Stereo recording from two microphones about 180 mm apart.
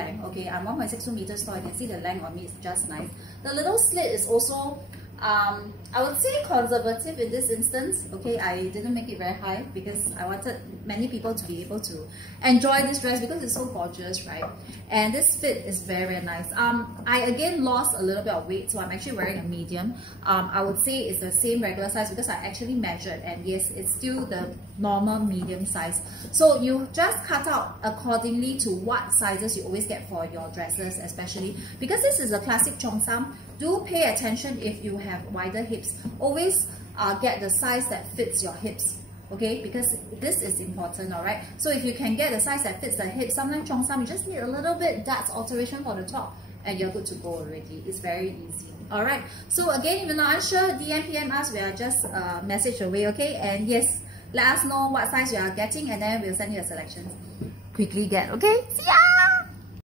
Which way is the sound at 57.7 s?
20° right (ahead or behind).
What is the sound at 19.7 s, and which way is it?
A woman's voice, 30° right (ahead or behind).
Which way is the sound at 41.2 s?
20° right (ahead or behind).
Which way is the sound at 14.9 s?
25° right (ahead or behind).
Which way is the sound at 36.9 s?
20° right (ahead or behind).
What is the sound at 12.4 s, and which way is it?
A woman's voice, 25° right (ahead or behind).